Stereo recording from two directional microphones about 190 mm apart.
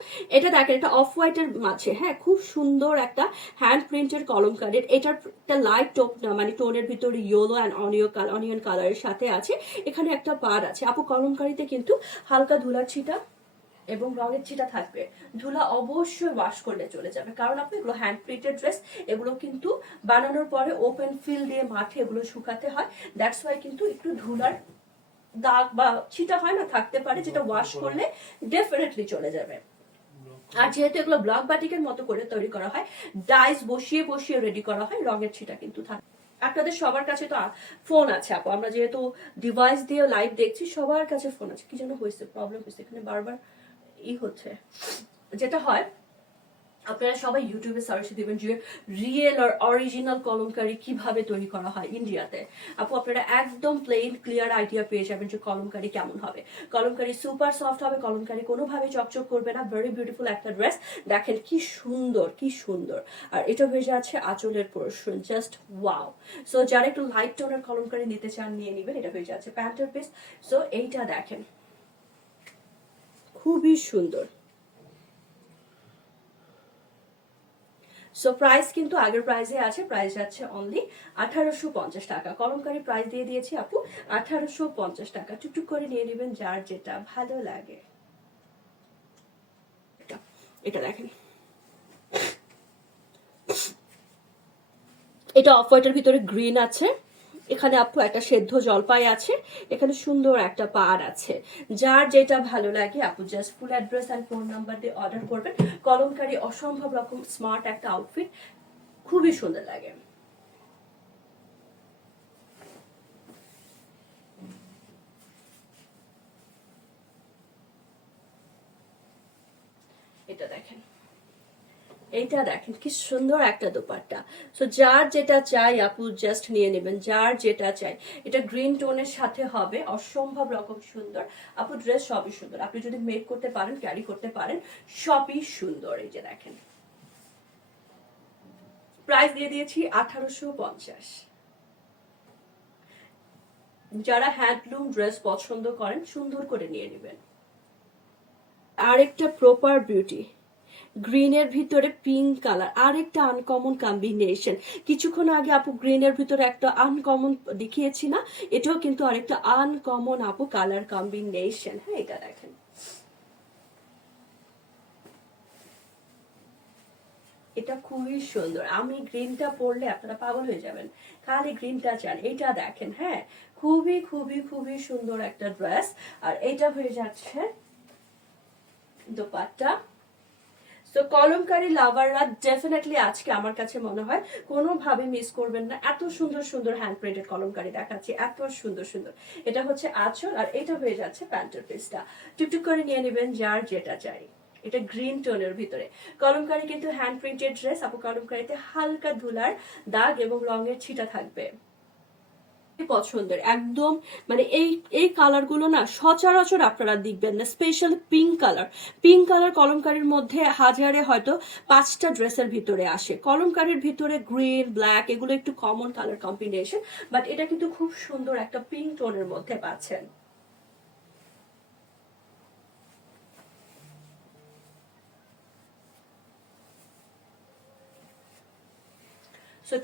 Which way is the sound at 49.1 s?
25° right (ahead or behind).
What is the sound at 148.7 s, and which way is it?
Speech, 30° right (ahead or behind).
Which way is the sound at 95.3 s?
30° right (ahead or behind).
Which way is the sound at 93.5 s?
30° right (ahead or behind).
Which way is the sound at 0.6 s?
25° right (ahead or behind).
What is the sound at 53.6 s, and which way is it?
Speech, 25° right (ahead or behind).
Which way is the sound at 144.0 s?
25° right (ahead or behind).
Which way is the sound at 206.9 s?
30° right (ahead or behind).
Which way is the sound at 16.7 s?
25° right (ahead or behind).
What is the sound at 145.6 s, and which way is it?
Speech, 25° right (ahead or behind).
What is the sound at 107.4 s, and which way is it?
A woman's voice, 25° right (ahead or behind).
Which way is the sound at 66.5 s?
25° right (ahead or behind).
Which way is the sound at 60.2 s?
25° right (ahead or behind).